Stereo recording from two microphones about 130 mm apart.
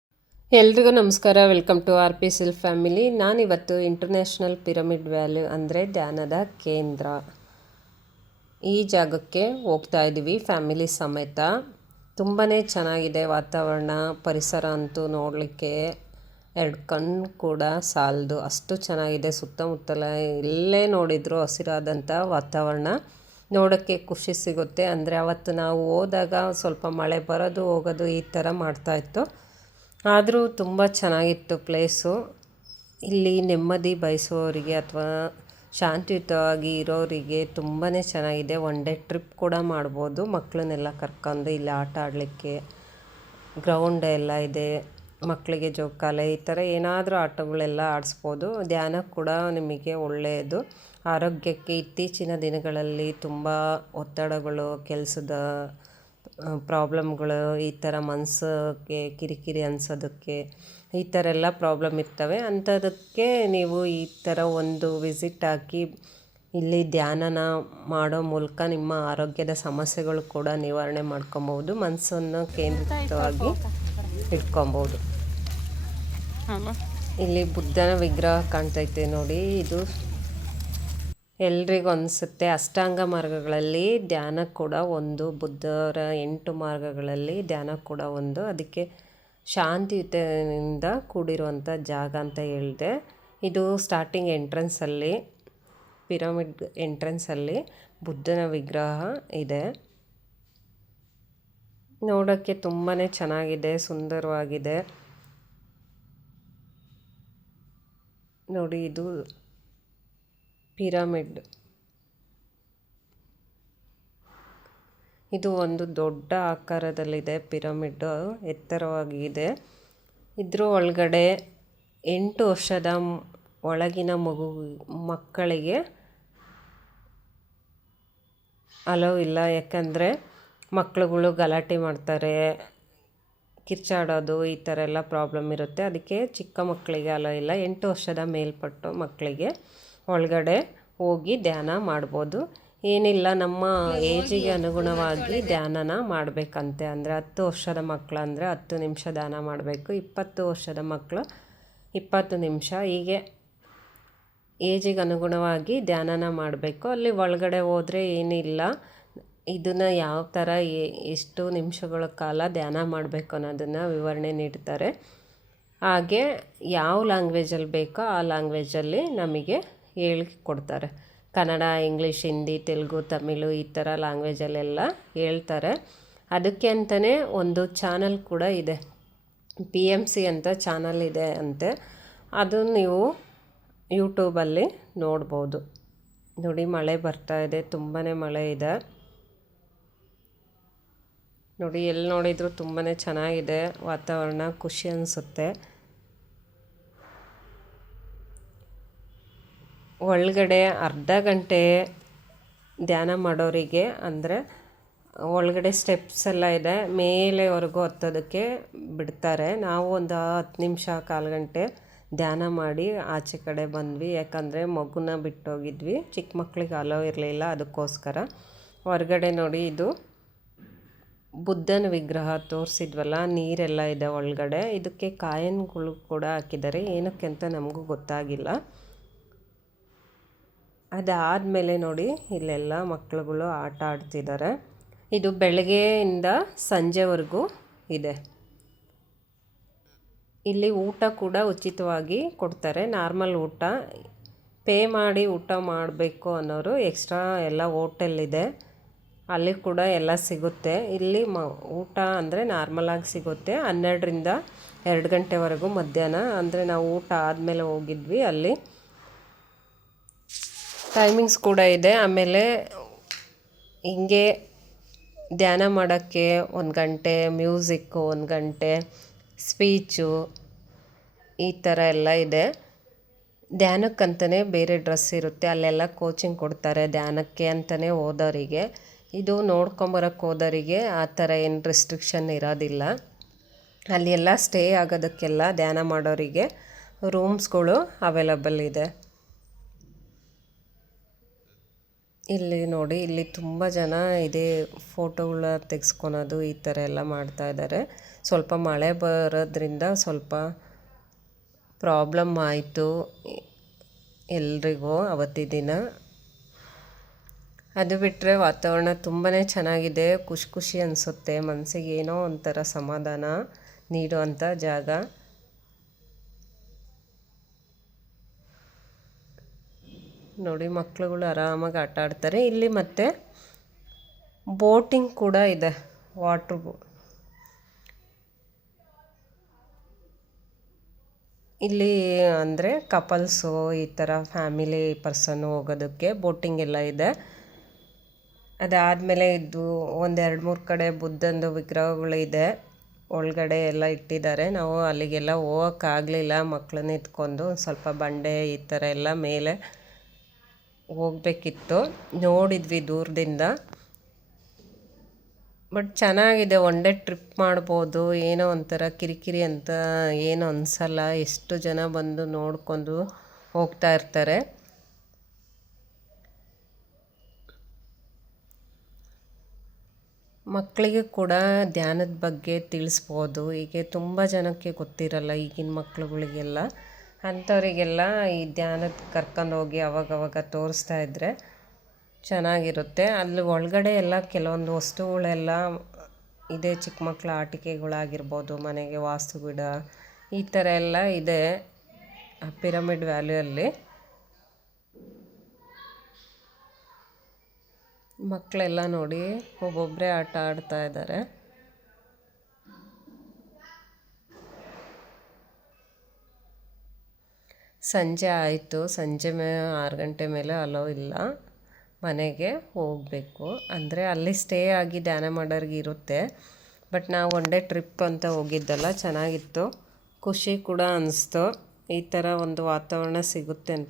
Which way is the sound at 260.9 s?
25° right (ahead or behind).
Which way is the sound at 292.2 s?
20° right (ahead or behind).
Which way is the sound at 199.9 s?
5° right (ahead or behind).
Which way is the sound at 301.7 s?
15° right (ahead or behind).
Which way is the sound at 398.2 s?
15° right (ahead or behind).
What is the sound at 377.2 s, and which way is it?
A woman's voice, 15° right (ahead or behind).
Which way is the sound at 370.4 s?
20° right (ahead or behind).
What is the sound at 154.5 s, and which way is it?
Speech, 15° right (ahead or behind).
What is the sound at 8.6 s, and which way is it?
Speech, 30° right (ahead or behind).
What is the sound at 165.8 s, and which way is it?
A woman's voice, 10° right (ahead or behind).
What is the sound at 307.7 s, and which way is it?
Speech, 20° right (ahead or behind).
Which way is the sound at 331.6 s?
15° right (ahead or behind).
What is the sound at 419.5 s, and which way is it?
Speech, 10° right (ahead or behind).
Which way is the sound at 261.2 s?
10° right (ahead or behind).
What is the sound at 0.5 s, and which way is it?
Speech, 30° right (ahead or behind).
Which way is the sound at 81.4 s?
10° right (ahead or behind).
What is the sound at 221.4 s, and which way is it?
A woman's voice, 5° right (ahead or behind).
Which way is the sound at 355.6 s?
15° right (ahead or behind).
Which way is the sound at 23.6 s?
20° right (ahead or behind).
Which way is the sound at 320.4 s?
15° right (ahead or behind).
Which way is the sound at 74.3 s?
15° right (ahead or behind).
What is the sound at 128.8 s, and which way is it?
Speech, 15° right (ahead or behind).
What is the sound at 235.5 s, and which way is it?
A woman's voice, 15° right (ahead or behind).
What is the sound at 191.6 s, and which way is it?
Speech, 5° right (ahead or behind).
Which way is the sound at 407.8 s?
20° right (ahead or behind).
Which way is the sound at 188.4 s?
15° right (ahead or behind).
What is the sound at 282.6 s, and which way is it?
Speech, 20° right (ahead or behind).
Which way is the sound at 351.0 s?
15° right (ahead or behind).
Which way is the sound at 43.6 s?
10° right (ahead or behind).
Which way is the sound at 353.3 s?
15° right (ahead or behind).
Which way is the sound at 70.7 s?
15° right (ahead or behind).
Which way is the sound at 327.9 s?
10° right (ahead or behind).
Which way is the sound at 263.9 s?
10° right (ahead or behind).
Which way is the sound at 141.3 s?
10° right (ahead or behind).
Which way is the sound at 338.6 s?
30° right (ahead or behind).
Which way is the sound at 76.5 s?
5° left (ahead or behind).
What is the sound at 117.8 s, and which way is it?
Speech, 5° right (ahead or behind).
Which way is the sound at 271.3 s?
15° right (ahead or behind).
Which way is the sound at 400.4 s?
20° right (ahead or behind).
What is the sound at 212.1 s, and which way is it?
A woman's voice, 15° right (ahead or behind).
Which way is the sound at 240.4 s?
15° right (ahead or behind).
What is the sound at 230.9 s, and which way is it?
A woman's voice, 20° right (ahead or behind).